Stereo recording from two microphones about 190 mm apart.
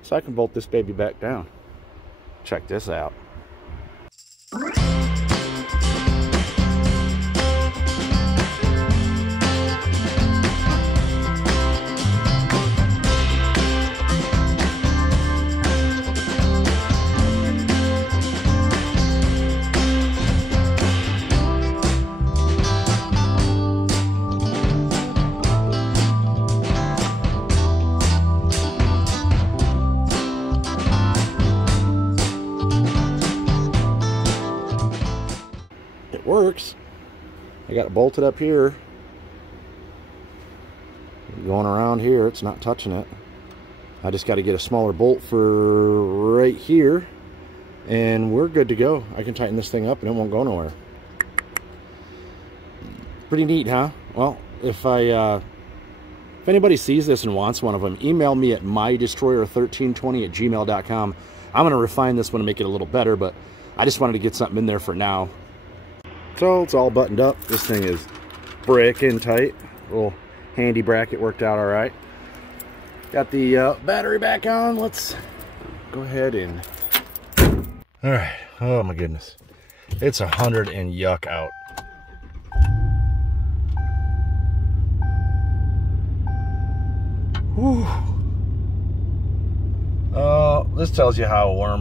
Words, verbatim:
So I can bolt this baby back down. Check this out. Works. I got it bolted up here. Going around here, it's not touching it. I just got to get a smaller bolt for right here, and we're good to go. I can tighten this thing up and it won't go nowhere. Pretty neat, huh? Well, if I uh, if anybody sees this and wants one of them, email me at my destroyer thirteen twenty at gmail dot com. I'm going to refine this one and make it a little better, but I just wanted to get something in there for now. So it's all buttoned up. This thing is freaking tight. Little handy bracket worked out all right. Got the uh, battery back on. Let's go ahead and... All right. Oh my goodness. It's a hundred and yuck out. Whew. Uh, this tells you how warm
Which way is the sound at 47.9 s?
20° right (ahead or behind).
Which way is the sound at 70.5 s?
10° left (ahead or behind).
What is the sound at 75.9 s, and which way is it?
Speech, 20° left (ahead or behind).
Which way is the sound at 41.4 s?
20° right (ahead or behind).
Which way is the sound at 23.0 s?
Centre (ahead or behind).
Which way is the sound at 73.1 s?
15° left (ahead or behind).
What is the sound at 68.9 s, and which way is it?
Speech, 10° left (ahead or behind).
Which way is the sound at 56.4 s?
40° right (ahead or behind).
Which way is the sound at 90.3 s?
10° left (ahead or behind).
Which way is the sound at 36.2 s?
40° right (ahead or behind).